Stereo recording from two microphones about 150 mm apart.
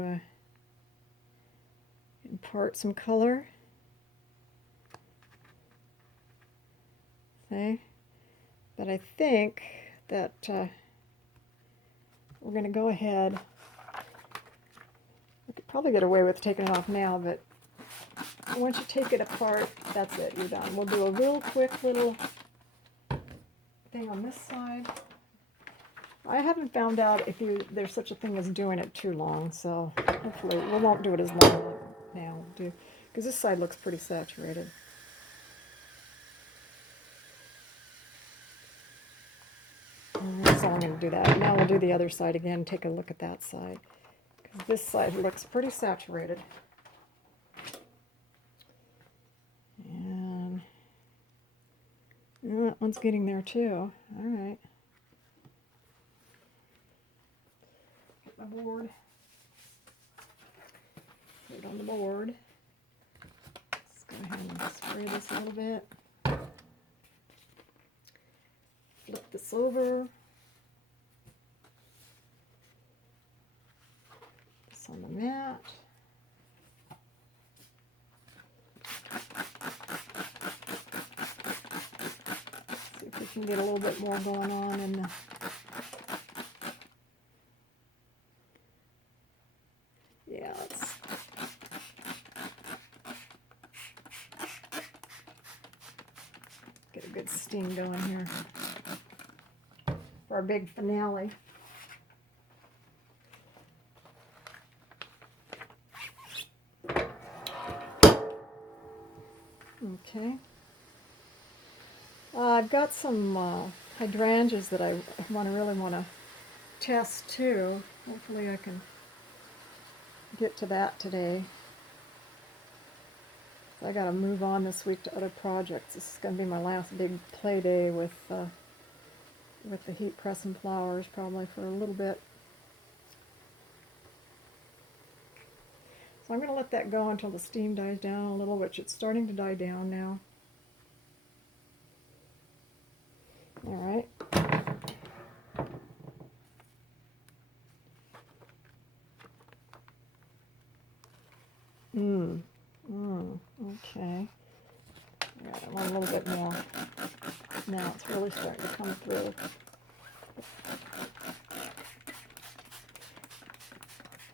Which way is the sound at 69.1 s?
90° left.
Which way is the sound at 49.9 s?
55° left (ahead or behind).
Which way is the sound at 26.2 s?
60° left (ahead or behind).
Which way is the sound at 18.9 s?
60° left (ahead or behind).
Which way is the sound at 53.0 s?
55° left (ahead or behind).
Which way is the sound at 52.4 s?
60° left (ahead or behind).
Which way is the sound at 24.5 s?
50° left (ahead or behind).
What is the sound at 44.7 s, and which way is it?
Speech, 60° left (ahead or behind).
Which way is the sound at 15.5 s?
55° left (ahead or behind).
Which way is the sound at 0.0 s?
55° left (ahead or behind).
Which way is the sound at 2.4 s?
60° left (ahead or behind).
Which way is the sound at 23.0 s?
25° right (ahead or behind).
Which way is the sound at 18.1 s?
25° left (ahead or behind).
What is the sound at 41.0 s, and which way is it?
Speech, 70° left (ahead or behind).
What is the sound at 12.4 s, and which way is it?
Speech, 60° left (ahead or behind).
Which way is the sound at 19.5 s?
40° left (ahead or behind).